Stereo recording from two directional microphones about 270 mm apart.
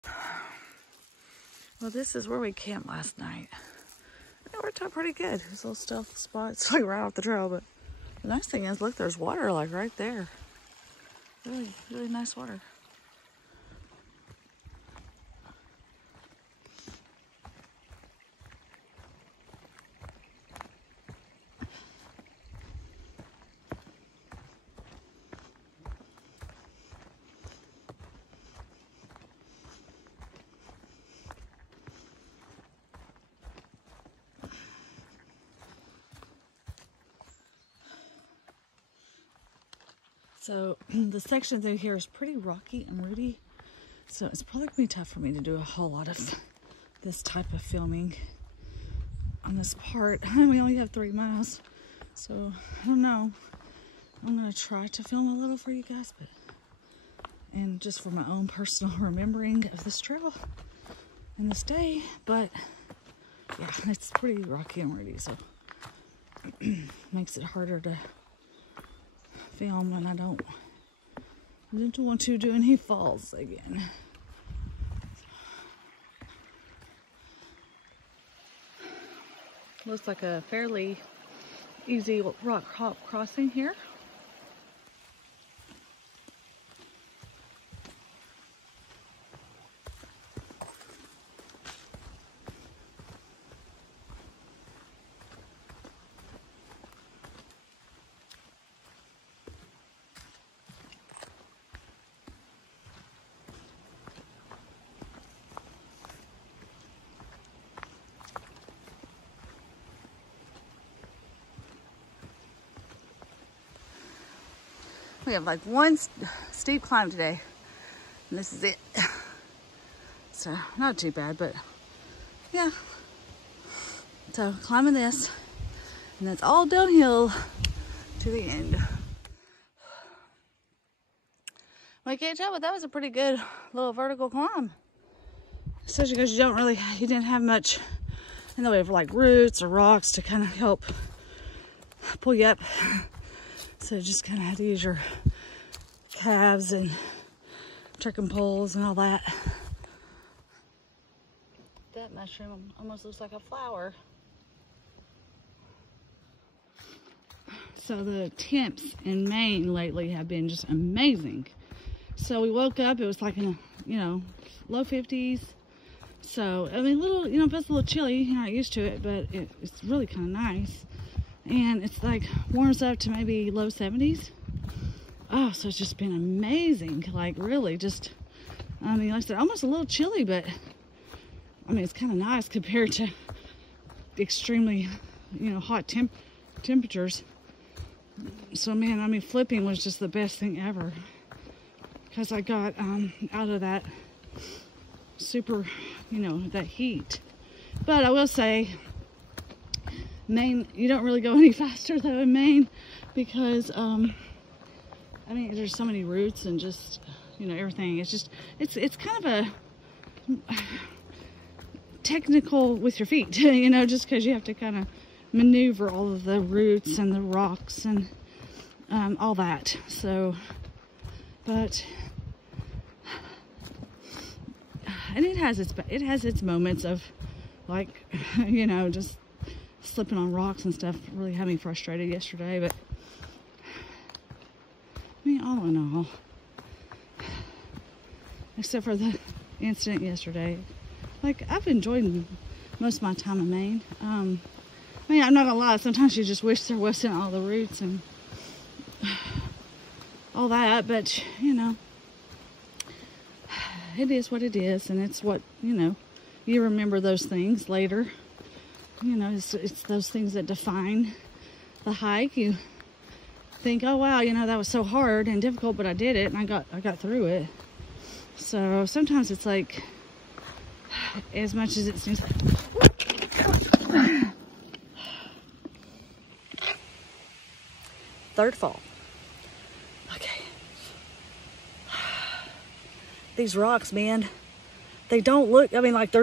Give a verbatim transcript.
Well, this is where we camped last night. It worked out pretty good. There's a little stealth spot. It's like right off the trail, but the nice thing is, look, there's water like right there. Really, really nice water. So the section through here is pretty rocky and rooty, so it's probably gonna be tough for me to do a whole lot of this type of filming on this part. We only have three miles, so I don't know. I'm gonna try to film a little for you guys, but and just for my own personal remembering of this trail and this day. But yeah, it's pretty rocky and rooty, so makes it harder to film when I don't, I don't want to do any falls again. Looks like a fairly easy rock hop crossing here. We have like one steep climb today, and this is it. So not too bad, but yeah. So climbing this, and that's all downhill to the end. Well, you can't tell, but that was a pretty good little vertical climb. Especially because you don't really, you didn't have much in the way of like roots or rocks to kind of help pull you up. So you just kind of had to use your calves and trekking poles and all that. That mushroom almost looks like a flower. So the temps in Maine lately have been just amazing. So we woke up, it was like in a, you know, low fifties. So, I mean, a little, you know, it feels a little chilly. You're not used to it, but it, it's really kind of nice. And it's like warms up to maybe low seventies. Oh, so it's just been amazing. Like really just, I mean, like I said, almost a little chilly, but I mean, it's kind of nice compared to extremely, you know, hot temp temperatures. So man, I mean, flipping was just the best thing ever. Because I got um, out of that super, you know, that heat. But I will say, Maine, you don't really go any faster though in Maine because, um, I mean, there's so many roots and just, you know, everything. It's just, it's, it's kind of a technical with your feet, you know, just because you have to kind of maneuver all of the roots and the rocks and um, all that. So, but, and it has its, it has its moments of like, you know, just slipping on rocks and stuff really had me frustrated yesterday, but I mean, all in all, except for the incident yesterday, like I've enjoyed most of my time in Maine. Um, I mean, I'm not gonna lie, sometimes you just wish there wasn't all the roots and all that, but you know, it is what it is, and it's what, you know, you remember those things later. You know, it's, it's those things that define the hike. You think, oh wow, you know, that was so hard and difficult, but I did it and I got I got through it. So sometimes it's like, as much as it seems like, third fall. Okay. These rocks, man, they don't look, I mean, like they're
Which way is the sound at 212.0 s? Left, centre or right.
Centre.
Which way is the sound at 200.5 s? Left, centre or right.
Centre.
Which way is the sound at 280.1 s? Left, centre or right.
Centre.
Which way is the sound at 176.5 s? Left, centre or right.
Centre.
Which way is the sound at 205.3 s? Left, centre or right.
Centre.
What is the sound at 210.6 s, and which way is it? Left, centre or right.
Speech, centre.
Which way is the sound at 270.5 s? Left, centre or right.
Centre.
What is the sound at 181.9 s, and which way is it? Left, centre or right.
Speech, left.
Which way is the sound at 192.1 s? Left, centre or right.
Centre.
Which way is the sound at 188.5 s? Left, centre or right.
Centre.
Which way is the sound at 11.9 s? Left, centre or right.
Centre.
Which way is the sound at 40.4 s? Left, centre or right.
Left.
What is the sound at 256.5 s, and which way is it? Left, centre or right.
Speech, centre.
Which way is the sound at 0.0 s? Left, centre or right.
Centre.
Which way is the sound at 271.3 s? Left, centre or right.
Centre.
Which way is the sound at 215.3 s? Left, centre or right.
Centre.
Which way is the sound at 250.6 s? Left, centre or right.
Centre.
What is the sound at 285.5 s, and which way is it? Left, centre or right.
Speech, centre.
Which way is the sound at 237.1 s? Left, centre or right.
Centre.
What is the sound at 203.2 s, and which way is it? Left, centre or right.
Speech, left.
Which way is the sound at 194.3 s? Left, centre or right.
Centre.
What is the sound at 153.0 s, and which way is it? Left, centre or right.
Speech, centre.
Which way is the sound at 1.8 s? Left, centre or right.
Centre.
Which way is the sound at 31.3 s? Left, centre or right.
Centre.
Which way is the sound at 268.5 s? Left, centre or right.
Centre.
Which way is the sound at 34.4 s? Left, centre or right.
Left.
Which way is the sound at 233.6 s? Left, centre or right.
Centre.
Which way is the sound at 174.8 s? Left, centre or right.
Centre.